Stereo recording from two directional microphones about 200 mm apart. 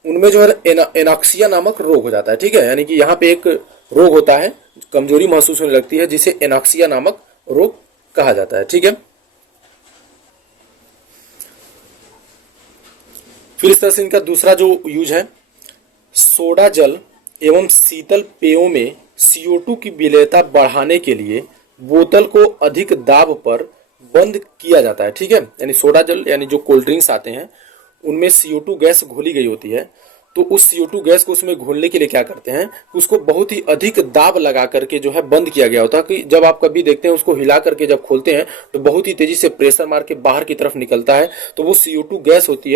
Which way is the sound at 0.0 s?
50° right (ahead or behind).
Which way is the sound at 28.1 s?
50° right (ahead or behind).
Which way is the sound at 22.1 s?
50° right (ahead or behind).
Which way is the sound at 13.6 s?
45° right (ahead or behind).